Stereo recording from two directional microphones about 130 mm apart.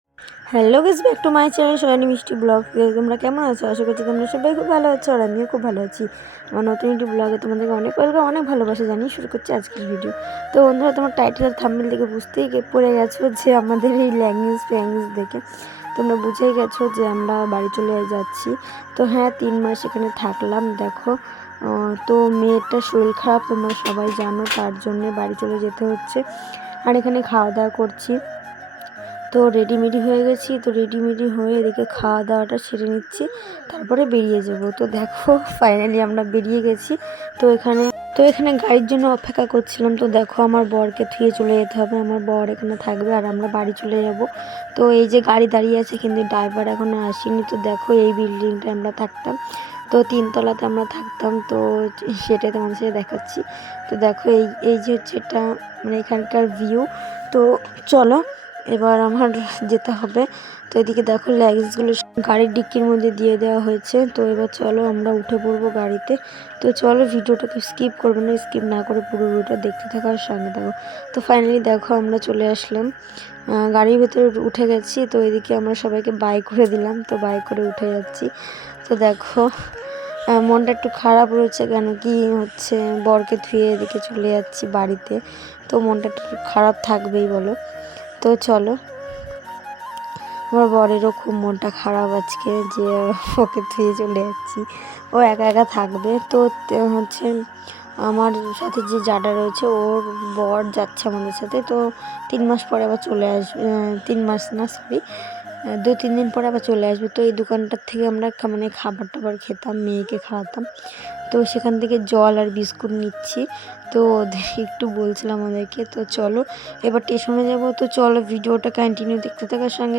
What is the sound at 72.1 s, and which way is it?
A woman's voice, 30° right (ahead or behind).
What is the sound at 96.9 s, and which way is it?
Speech, 15° right (ahead or behind).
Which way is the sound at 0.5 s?
40° right (ahead or behind).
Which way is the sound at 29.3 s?
25° right (ahead or behind).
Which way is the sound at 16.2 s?
30° right (ahead or behind).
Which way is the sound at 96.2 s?
5° right (ahead or behind).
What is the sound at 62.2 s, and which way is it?
Speech, 40° right (ahead or behind).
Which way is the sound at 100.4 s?
10° right (ahead or behind).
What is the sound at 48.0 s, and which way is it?
Speech, 25° right (ahead or behind).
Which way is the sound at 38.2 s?
40° right (ahead or behind).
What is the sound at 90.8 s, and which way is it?
A woman's voice, 25° right (ahead or behind).